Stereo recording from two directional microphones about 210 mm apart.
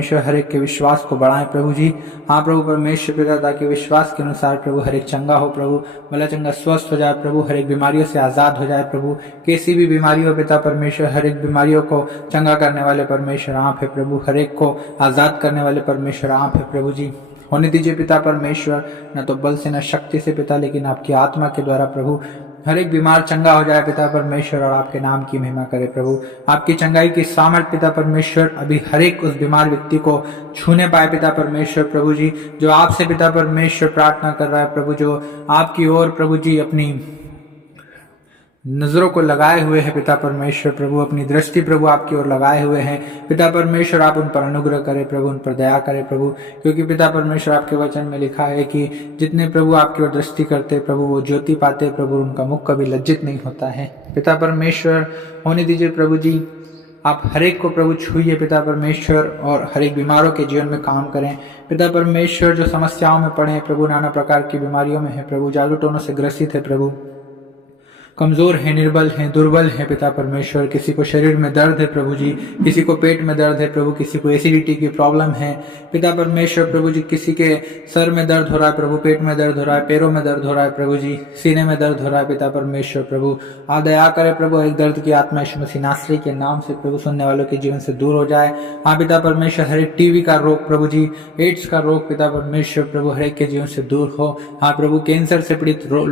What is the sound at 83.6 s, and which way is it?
A man's voice, 20° left (ahead or behind).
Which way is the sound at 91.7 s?
25° left (ahead or behind).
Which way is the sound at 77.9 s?
20° left (ahead or behind).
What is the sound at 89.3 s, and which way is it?
A man's voice, 25° left (ahead or behind).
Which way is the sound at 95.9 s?
25° left (ahead or behind).